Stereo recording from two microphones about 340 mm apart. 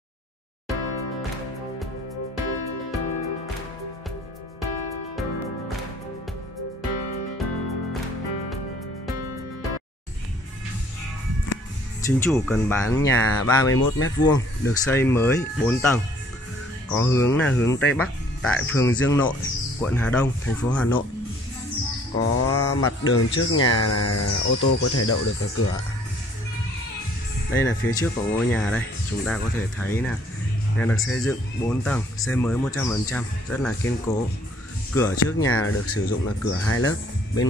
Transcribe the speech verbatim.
Chính chủ cần bán nhà ba mươi mốt mét vuông, được xây mới bốn tầng, có hướng là hướng Tây Bắc tại phường Dương Nội, quận Hà Đông, thành phố Hà Nội. Có mặt đường trước nhà là ô tô có thể đậu được ở cửa. Đây là phía trước của ngôi nhà đây, chúng ta có thể thấy là nhà được xây dựng bốn tầng, xây mới một trăm phần trăm, rất là kiên cố. Cửa trước nhà được sử dụng là cửa hai lớp. Bên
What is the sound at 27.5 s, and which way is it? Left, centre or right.
Speech, centre.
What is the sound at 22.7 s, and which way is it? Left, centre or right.
Speech, left.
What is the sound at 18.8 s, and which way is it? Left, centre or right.
Speech, centre.